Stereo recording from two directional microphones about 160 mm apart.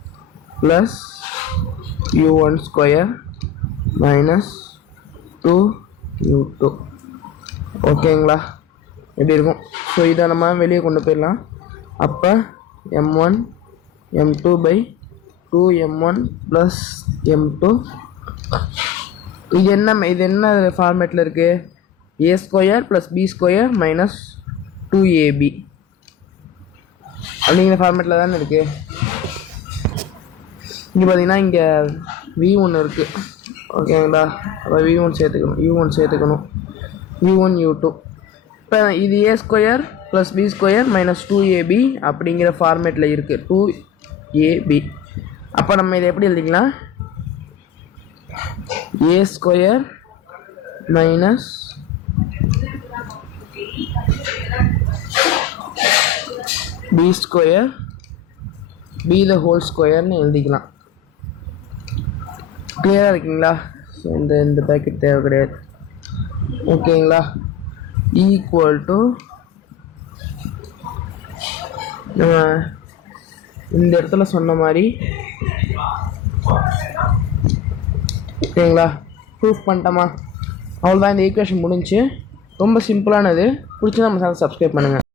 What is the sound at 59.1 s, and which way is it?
Speech, 35° left (ahead or behind).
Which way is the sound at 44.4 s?
10° left (ahead or behind).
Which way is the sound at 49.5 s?
35° left (ahead or behind).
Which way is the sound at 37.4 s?
20° left (ahead or behind).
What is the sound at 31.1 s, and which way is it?
Speech, 15° left (ahead or behind).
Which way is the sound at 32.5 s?
45° left (ahead or behind).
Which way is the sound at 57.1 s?
45° left (ahead or behind).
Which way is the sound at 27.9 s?
50° left (ahead or behind).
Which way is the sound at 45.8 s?
20° left (ahead or behind).